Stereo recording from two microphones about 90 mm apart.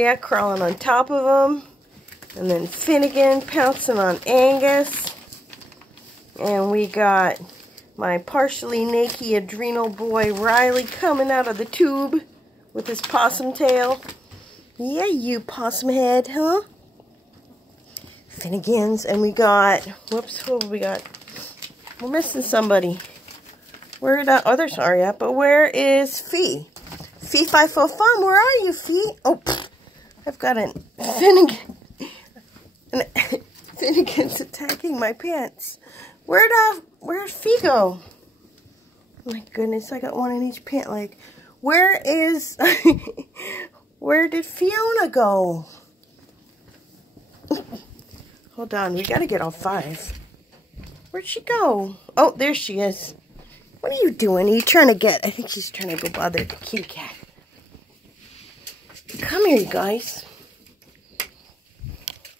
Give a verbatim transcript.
Yeah, crawling on top of them. And then Finnegan pouncing on Angus. And we got my partially naked adrenal boy Riley coming out of the tube with his possum tail. Yeah, you possum head, huh? Finnegan's. And we got, whoops, what have we got? We're missing somebody. Where did that, oh, there's Aria, but where is Fee? Fee Fi Fo Fum, where are you, Fee? Oh, I've got an Finnegan. An, Finnegan's attacking my pants. Where'd, uh, where'd Fee go? Oh my goodness, I got one in each pant leg. Where is, where did Fiona go? Hold on, we gotta get all five. Where'd she go? Oh, there she is. What are you doing? Are you trying to get, I think she's trying to go bother the kitty cat. Come here, you guys.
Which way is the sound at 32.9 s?
25° left (ahead or behind).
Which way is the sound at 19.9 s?
10° left (ahead or behind).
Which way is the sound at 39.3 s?
25° left (ahead or behind).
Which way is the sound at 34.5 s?
35° left (ahead or behind).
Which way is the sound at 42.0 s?
40° left (ahead or behind).